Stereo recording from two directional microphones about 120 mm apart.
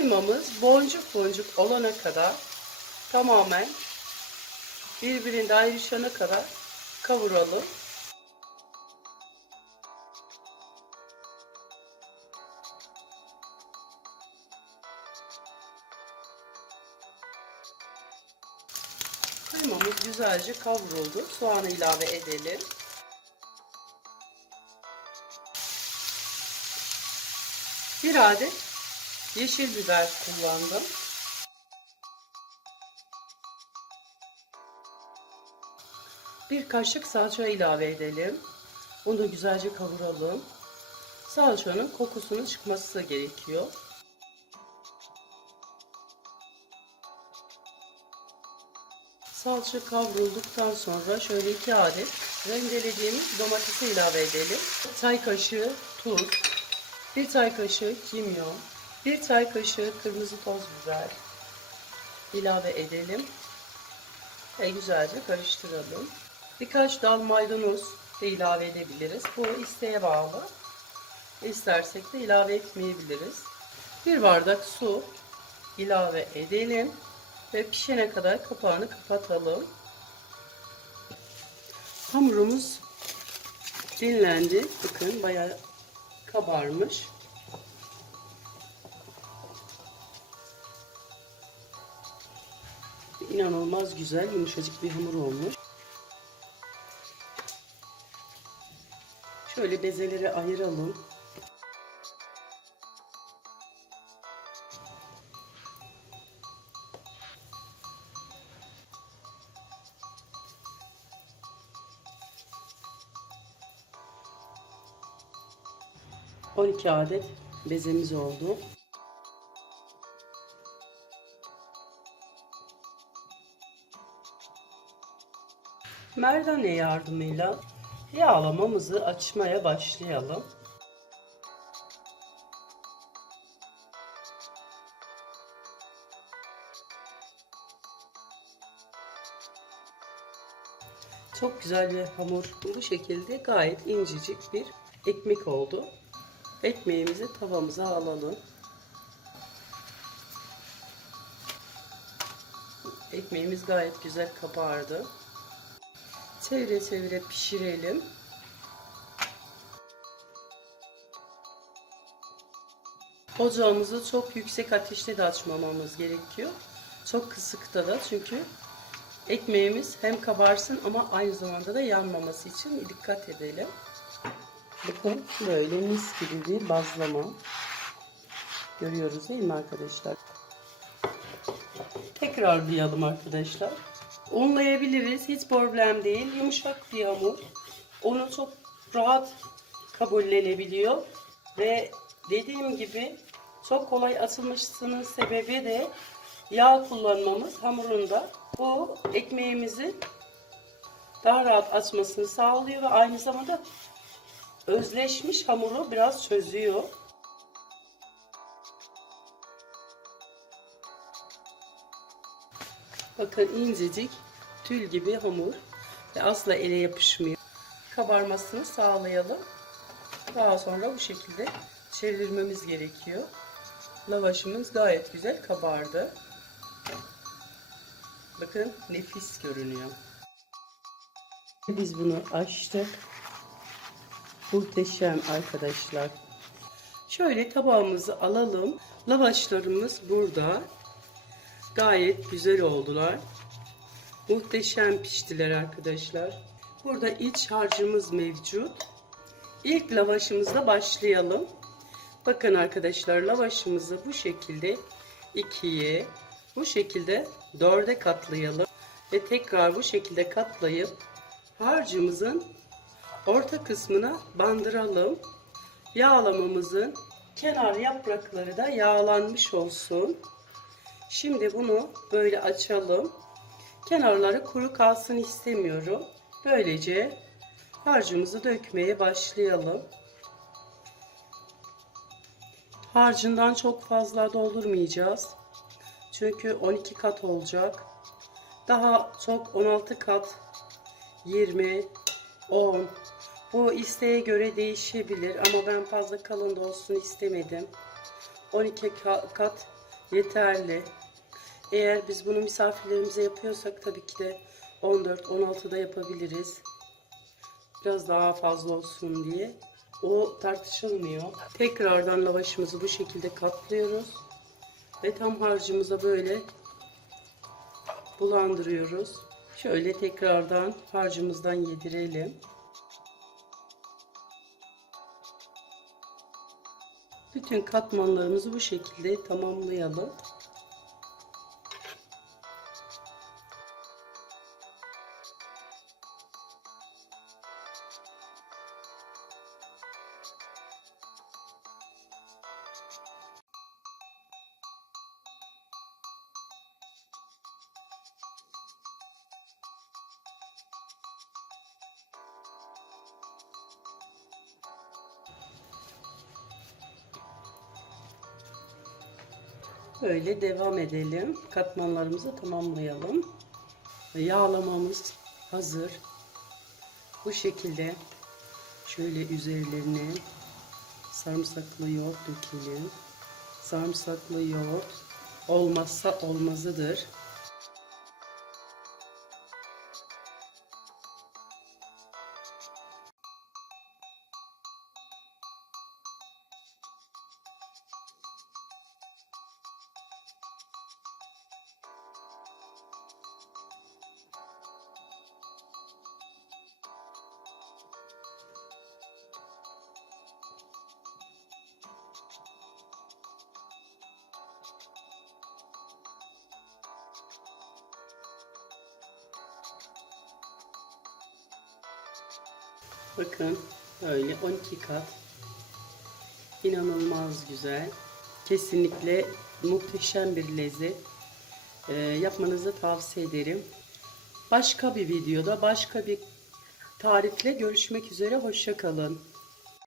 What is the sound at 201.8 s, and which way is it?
Speech, 90° right.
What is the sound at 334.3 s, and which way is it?
Music, 40° right (ahead or behind).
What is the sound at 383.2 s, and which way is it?
Music, 25° right (ahead or behind).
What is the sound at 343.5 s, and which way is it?
Music, 25° right (ahead or behind).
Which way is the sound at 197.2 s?
80° right.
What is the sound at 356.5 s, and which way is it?
Music, 50° right (ahead or behind).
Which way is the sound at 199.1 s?
90° right.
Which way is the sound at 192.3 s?
90° right.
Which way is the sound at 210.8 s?
40° right (ahead or behind).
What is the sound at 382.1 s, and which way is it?
Music, 45° right (ahead or behind).